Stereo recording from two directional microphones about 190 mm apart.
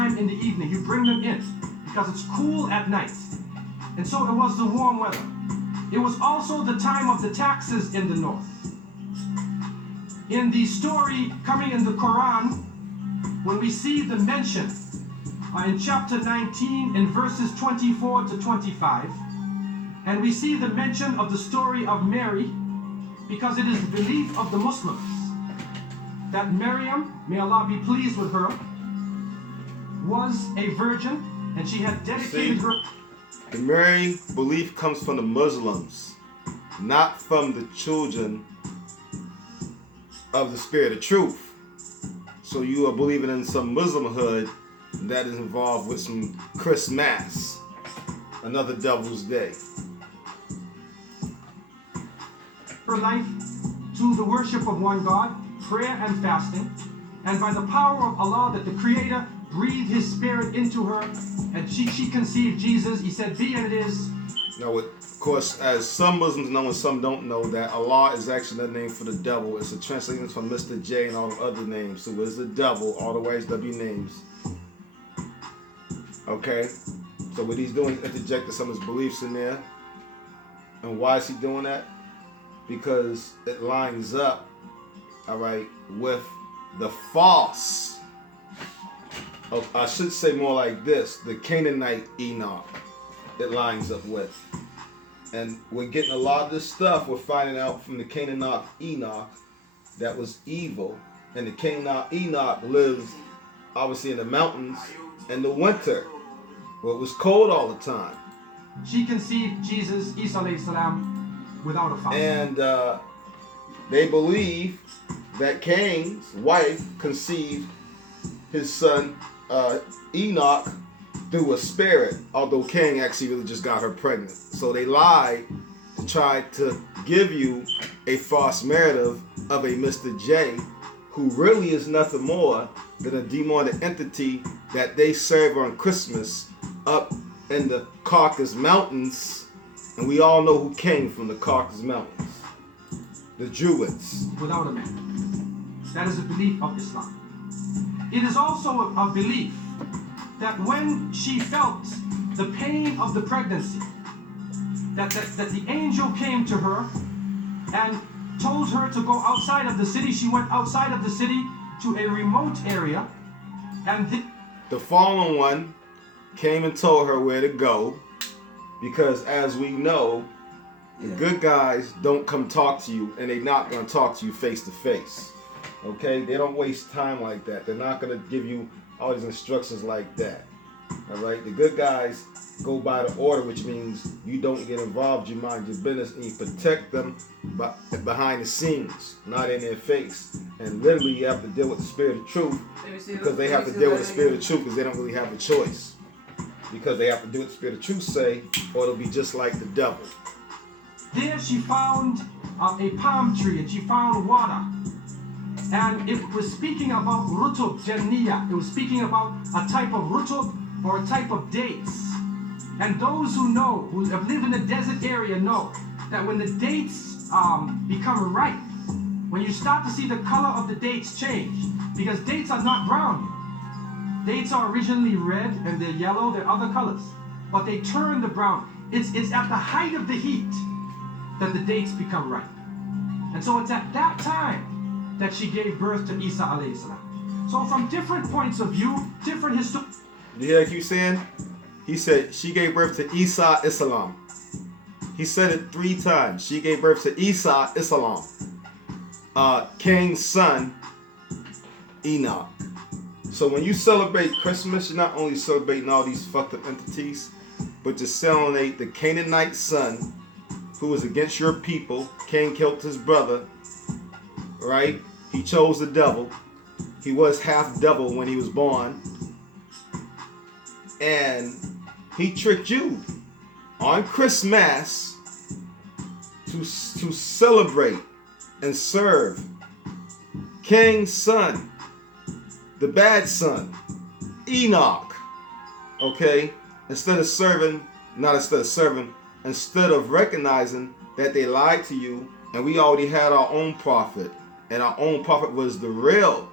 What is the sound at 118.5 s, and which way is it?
Speech, 40° left (ahead or behind).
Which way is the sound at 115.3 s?
45° left (ahead or behind).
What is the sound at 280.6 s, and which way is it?
Speech, 40° left (ahead or behind).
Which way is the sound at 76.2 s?
40° left (ahead or behind).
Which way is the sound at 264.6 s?
40° left (ahead or behind).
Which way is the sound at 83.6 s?
40° left (ahead or behind).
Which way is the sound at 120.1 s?
45° left (ahead or behind).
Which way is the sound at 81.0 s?
40° left (ahead or behind).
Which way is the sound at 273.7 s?
40° left (ahead or behind).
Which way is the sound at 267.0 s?
40° left (ahead or behind).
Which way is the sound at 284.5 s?
40° left (ahead or behind).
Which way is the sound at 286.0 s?
40° left (ahead or behind).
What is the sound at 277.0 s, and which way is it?
Speech, 40° left (ahead or behind).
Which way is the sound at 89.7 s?
40° left (ahead or behind).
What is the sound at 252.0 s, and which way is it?
Speech, 40° left (ahead or behind).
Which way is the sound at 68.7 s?
40° left (ahead or behind).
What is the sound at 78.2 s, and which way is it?
Speech, 40° left (ahead or behind).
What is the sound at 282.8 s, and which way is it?
Speech, 40° left (ahead or behind).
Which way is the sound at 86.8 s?
40° left (ahead or behind).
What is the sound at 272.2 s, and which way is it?
Speech, 40° left (ahead or behind).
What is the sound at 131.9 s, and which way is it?
Speech, 45° left (ahead or behind).